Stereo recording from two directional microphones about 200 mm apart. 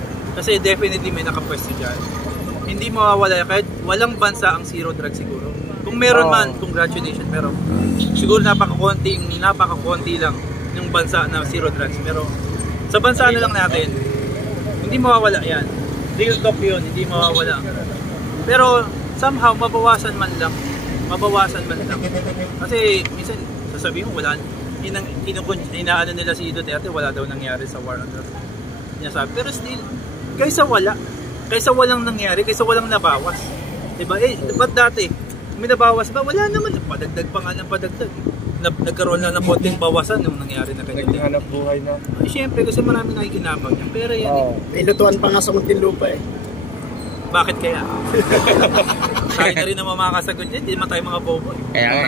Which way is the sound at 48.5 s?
50° left (ahead or behind).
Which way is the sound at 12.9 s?
Centre (ahead or behind).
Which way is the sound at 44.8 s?
55° left (ahead or behind).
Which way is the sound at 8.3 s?
Centre (ahead or behind).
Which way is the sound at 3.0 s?
Centre (ahead or behind).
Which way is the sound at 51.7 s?
50° right (ahead or behind).